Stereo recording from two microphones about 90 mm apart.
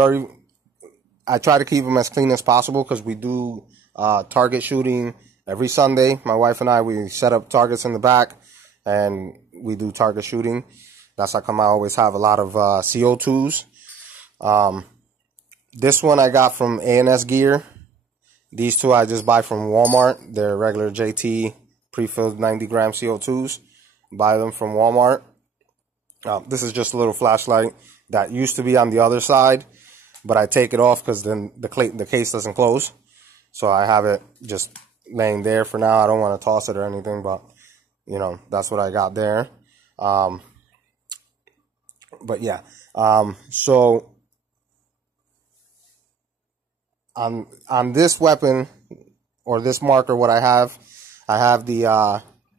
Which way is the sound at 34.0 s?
30° right (ahead or behind).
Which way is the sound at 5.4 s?
35° right (ahead or behind).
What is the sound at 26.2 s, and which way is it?
Speech, 35° right (ahead or behind).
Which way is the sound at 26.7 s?
20° right (ahead or behind).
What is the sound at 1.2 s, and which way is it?
Speech, 40° right (ahead or behind).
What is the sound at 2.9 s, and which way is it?
Speech, 15° right (ahead or behind).